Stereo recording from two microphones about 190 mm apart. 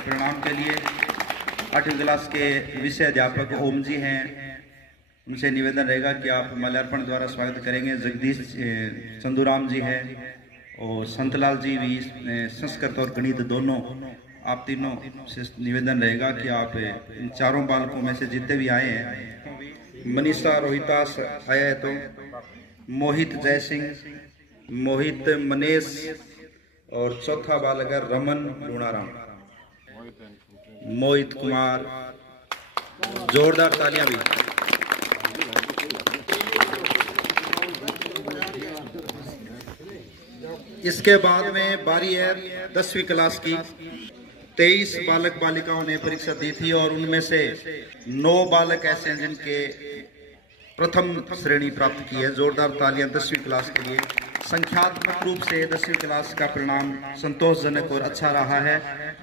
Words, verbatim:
प्रणाम के लिए आठवीं क्लास के विषय अध्यापक ओम जी हैं, उनसे निवेदन रहेगा कि आप माल्यार्पण द्वारा स्वागत करेंगे। जगदीश चंदूराम जी हैं और संतलाल जी भी संस्कृत और गणित दोनों, आप तीनों से निवेदन रहेगा कि आप इन चारों बालकों में से जितने भी आए हैं, मनीषा रोहितास आया है तो मोहित जय सिंह, मोहित मनेश और चौथा बालक है रमन लूणाराम, मोहित कुमार। जोरदार तालियां भी। इसके बाद में बारी है दसवीं क्लास की। तेईस बालक बालिकाओं ने परीक्षा दी थी और उनमें से नौ बालक ऐसे हैं जिनके प्रथम श्रेणी प्राप्त की है। जोरदार तालियां दसवीं क्लास के लिए। संख्यात्मक रूप से दसवीं क्लास का परिणाम संतोषजनक और अच्छा रहा है।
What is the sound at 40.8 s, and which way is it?
Mantra, 80° left.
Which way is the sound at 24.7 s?
70° left (ahead or behind).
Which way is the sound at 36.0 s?
35° left (ahead or behind).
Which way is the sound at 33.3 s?
55° left (ahead or behind).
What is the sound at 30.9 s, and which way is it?
Music, 65° left (ahead or behind).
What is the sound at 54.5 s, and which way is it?
Speech, 60° left (ahead or behind).